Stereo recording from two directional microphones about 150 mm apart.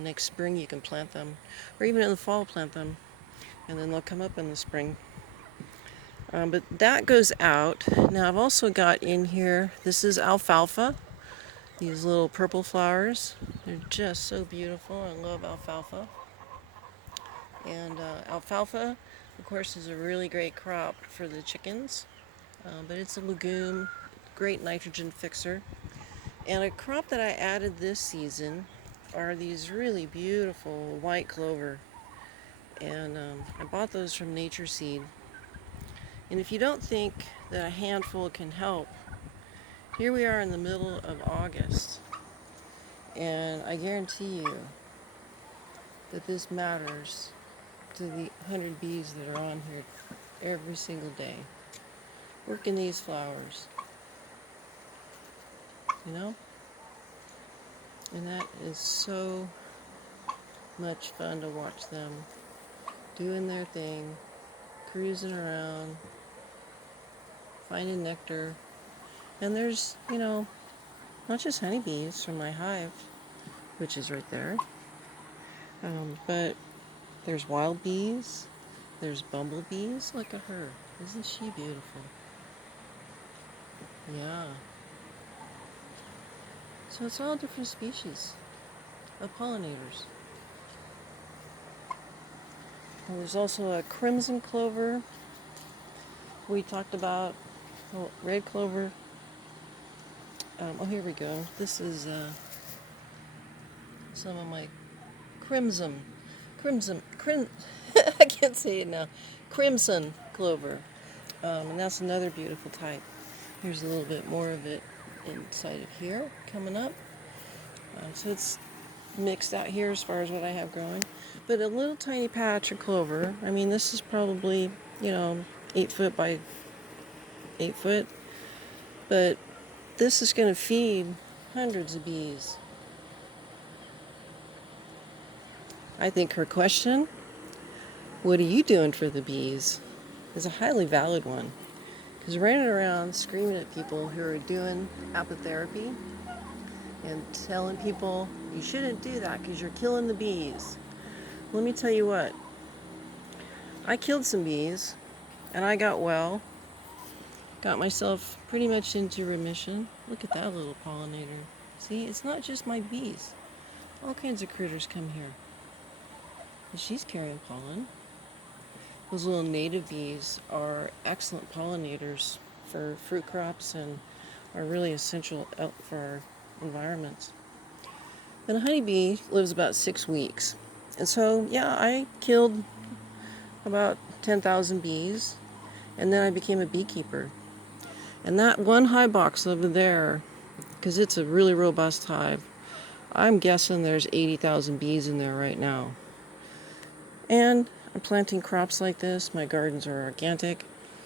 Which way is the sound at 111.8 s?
45° right (ahead or behind).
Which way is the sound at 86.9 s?
35° right (ahead or behind).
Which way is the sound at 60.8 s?
35° right (ahead or behind).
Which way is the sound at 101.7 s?
55° right (ahead or behind).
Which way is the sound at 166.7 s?
45° right (ahead or behind).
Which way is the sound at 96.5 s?
25° right (ahead or behind).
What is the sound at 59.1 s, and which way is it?
Speech, 40° right (ahead or behind).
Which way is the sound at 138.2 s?
35° right (ahead or behind).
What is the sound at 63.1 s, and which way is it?
Speech, 30° right (ahead or behind).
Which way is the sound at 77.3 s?
25° right (ahead or behind).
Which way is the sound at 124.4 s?
25° right (ahead or behind).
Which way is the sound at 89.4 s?
30° right (ahead or behind).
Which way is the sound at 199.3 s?
30° right (ahead or behind).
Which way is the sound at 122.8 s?
30° right (ahead or behind).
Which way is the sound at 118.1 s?
45° right (ahead or behind).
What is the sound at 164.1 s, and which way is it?
Speech, 50° right (ahead or behind).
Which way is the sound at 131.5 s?
35° right (ahead or behind).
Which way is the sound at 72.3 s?
25° right (ahead or behind).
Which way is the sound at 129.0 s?
50° right (ahead or behind).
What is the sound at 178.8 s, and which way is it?
Speech, 40° right (ahead or behind).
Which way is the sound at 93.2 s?
45° right (ahead or behind).